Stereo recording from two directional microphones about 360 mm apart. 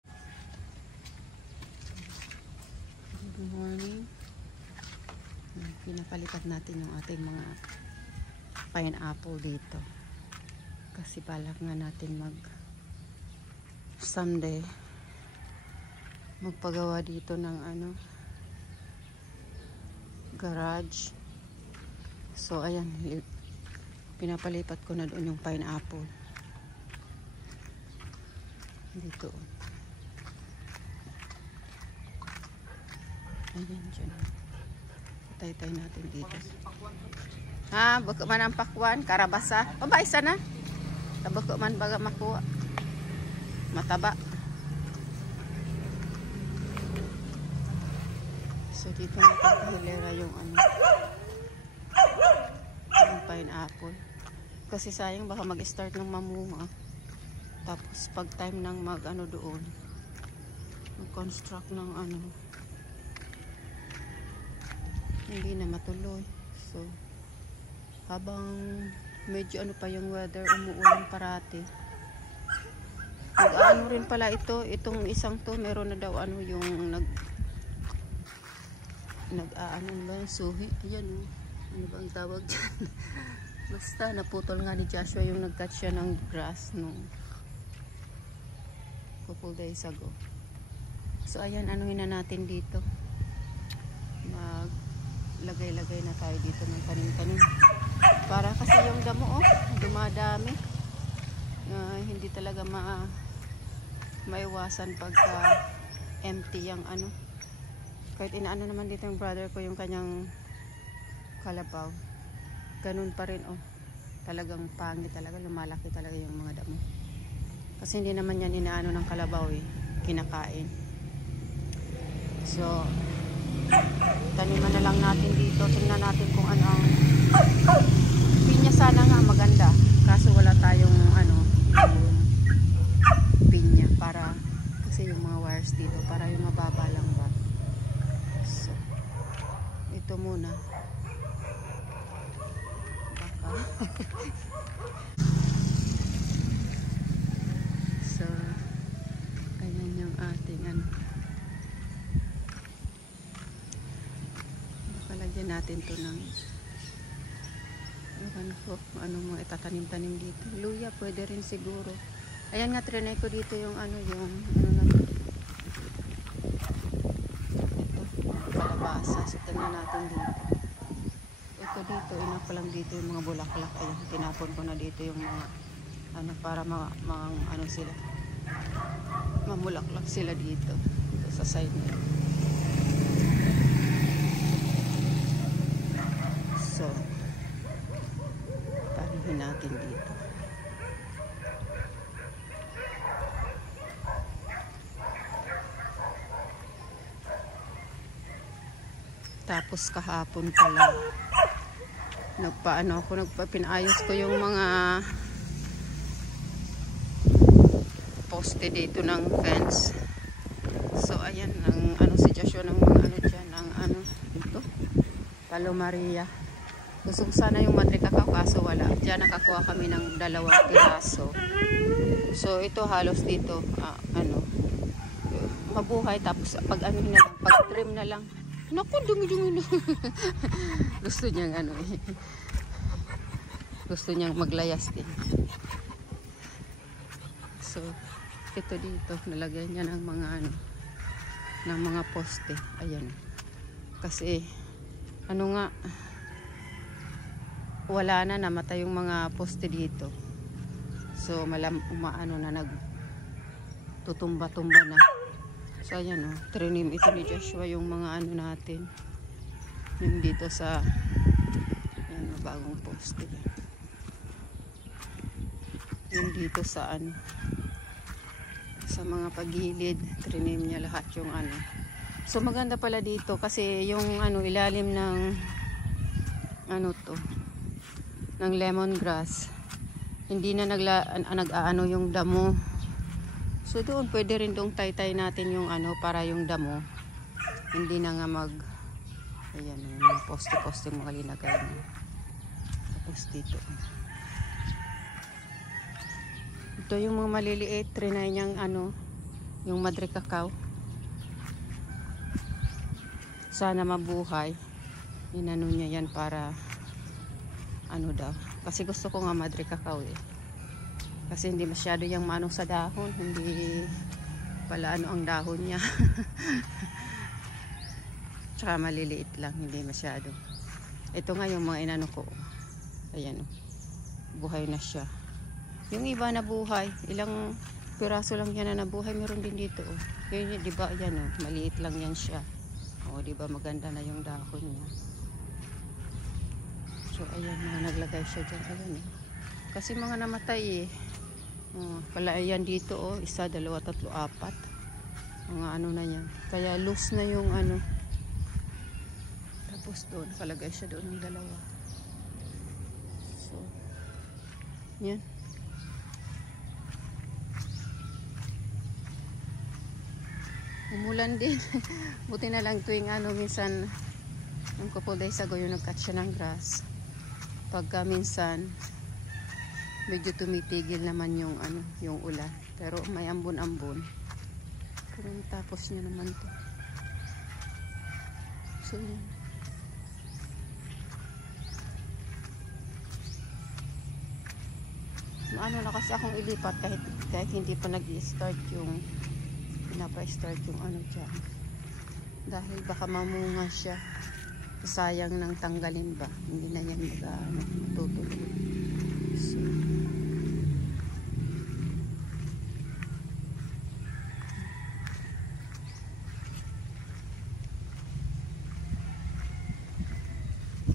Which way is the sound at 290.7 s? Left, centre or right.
Centre.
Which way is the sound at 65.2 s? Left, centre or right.
Centre.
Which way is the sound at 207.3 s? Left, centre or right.
Centre.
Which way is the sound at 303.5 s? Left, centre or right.
Centre.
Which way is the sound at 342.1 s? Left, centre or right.
Centre.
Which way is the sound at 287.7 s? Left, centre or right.
Centre.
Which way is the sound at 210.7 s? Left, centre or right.
Centre.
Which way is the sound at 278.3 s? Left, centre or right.
Centre.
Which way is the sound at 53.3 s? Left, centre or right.
Centre.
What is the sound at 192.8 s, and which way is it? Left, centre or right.
Bow-wow, left.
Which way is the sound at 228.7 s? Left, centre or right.
Centre.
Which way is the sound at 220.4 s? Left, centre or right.
Centre.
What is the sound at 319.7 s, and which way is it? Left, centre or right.
A woman's voice, centre.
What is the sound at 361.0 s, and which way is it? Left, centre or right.
Speech, centre.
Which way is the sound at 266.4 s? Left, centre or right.
Centre.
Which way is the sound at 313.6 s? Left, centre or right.
Centre.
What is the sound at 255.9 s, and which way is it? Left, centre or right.
Speech, centre.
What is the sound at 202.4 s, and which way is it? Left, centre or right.
Speech, centre.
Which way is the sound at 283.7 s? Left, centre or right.
Centre.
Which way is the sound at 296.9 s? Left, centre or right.
Centre.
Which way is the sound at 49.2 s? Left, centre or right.
Centre.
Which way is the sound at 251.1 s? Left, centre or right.
Centre.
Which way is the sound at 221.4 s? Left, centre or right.
Right.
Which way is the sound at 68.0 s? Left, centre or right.
Centre.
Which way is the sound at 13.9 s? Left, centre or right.
Centre.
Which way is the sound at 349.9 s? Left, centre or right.
Centre.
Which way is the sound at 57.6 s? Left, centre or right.
Centre.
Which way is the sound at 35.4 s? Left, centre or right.
Centre.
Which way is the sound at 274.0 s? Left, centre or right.
Centre.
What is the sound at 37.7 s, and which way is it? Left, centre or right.
Speech, centre.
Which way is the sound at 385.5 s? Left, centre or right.
Centre.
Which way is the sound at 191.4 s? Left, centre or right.
Left.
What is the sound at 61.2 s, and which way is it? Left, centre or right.
A woman's voice, centre.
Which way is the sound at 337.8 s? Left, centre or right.
Centre.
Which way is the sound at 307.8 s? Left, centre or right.
Centre.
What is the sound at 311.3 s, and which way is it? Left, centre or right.
Speech, centre.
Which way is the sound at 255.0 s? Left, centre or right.
Left.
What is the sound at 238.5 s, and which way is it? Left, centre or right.
Speech, centre.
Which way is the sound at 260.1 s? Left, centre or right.
Centre.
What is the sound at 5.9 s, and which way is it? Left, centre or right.
A woman's voice, centre.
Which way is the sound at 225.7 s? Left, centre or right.
Centre.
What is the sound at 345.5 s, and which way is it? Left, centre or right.
Speech, centre.